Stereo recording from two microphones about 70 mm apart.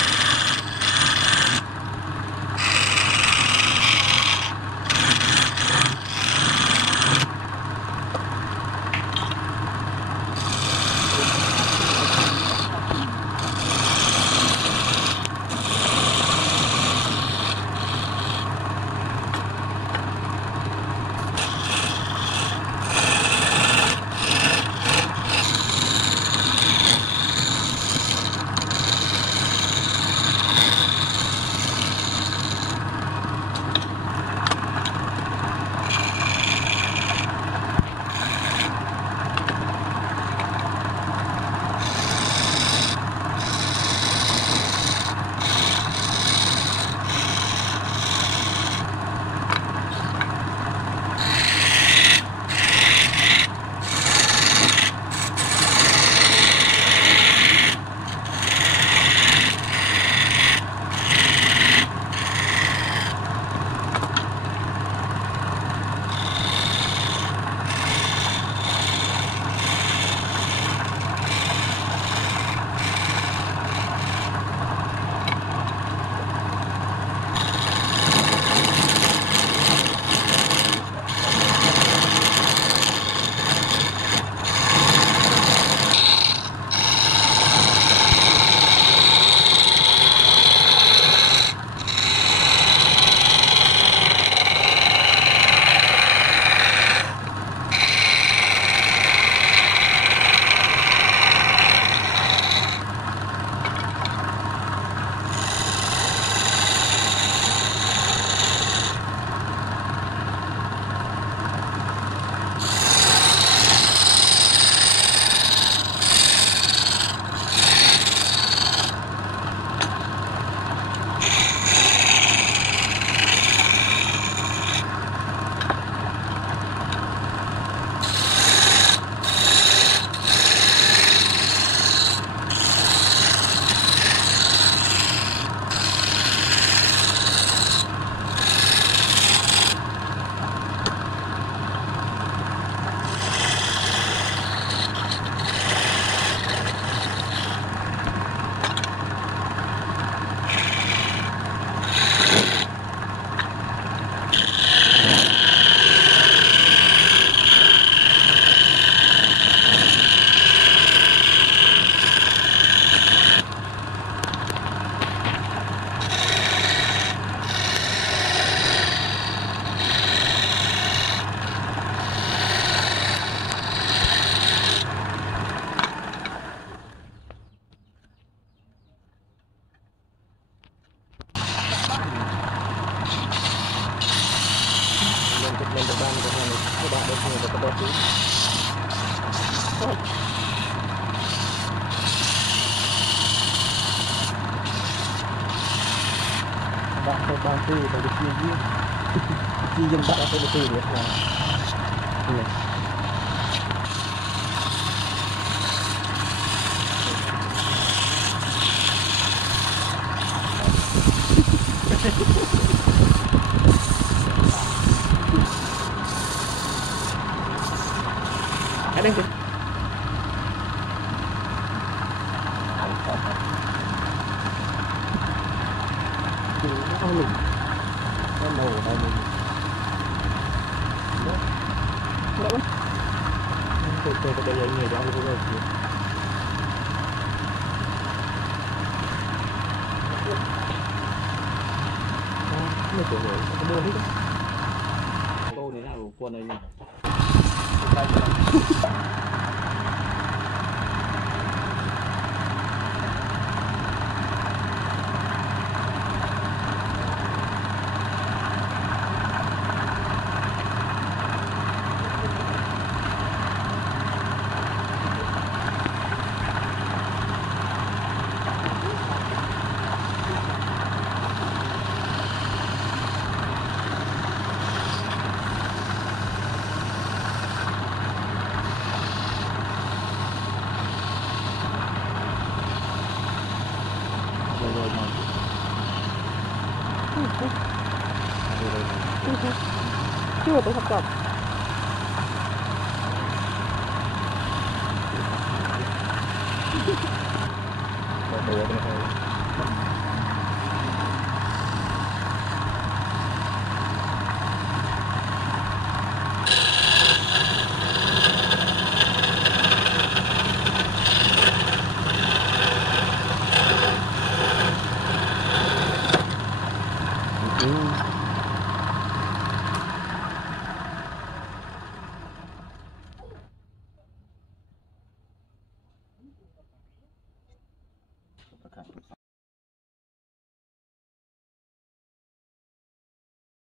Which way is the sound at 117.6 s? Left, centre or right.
Right.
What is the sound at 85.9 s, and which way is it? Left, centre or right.
Filing, right.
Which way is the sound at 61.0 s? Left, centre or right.
Right.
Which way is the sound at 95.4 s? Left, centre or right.
Right.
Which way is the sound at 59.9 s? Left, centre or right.
Right.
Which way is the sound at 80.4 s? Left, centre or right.
Left.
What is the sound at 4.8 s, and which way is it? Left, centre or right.
Rub, centre.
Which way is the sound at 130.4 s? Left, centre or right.
Right.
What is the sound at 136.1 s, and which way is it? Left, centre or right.
Vehicle, right.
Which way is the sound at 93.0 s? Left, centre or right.
Right.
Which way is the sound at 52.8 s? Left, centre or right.
Centre.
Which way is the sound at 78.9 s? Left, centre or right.
Left.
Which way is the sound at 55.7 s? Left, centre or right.
Right.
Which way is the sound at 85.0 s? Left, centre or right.
Left.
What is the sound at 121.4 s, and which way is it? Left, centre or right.
Rub, right.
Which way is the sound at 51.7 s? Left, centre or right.
Right.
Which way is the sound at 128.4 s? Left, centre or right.
Right.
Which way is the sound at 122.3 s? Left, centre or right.
Right.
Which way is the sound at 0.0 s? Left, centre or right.
Centre.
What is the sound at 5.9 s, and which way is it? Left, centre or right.
Vehicle, centre.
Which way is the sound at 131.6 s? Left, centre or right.
Right.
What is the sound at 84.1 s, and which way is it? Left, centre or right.
Wood, left.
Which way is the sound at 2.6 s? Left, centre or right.
Centre.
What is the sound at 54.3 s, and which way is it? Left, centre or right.
Rub, right.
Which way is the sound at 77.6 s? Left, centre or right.
Left.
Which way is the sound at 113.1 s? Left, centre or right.
Right.